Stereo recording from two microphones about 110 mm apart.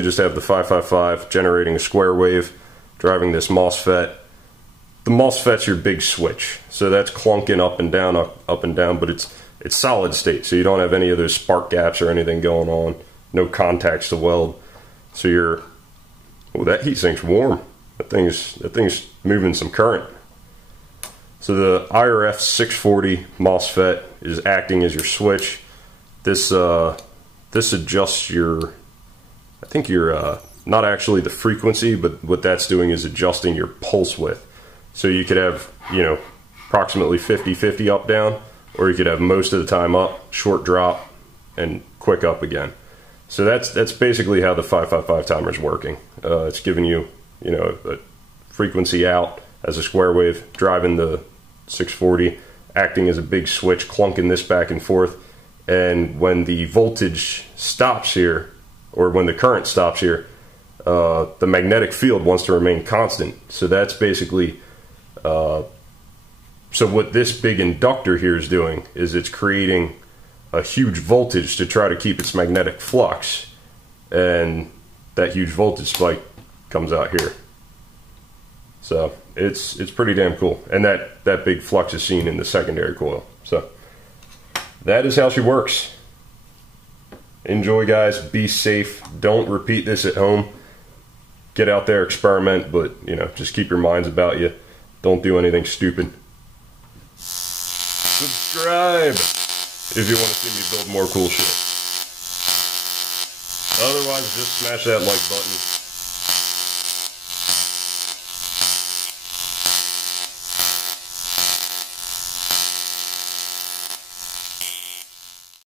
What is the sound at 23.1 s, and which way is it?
Speech, 20° right (ahead or behind).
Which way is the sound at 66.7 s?
20° right (ahead or behind).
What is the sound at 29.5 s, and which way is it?
Speech, 25° right (ahead or behind).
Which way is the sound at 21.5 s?
20° right (ahead or behind).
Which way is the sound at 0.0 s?
20° right (ahead or behind).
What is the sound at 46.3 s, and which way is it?
Speech, 20° right (ahead or behind).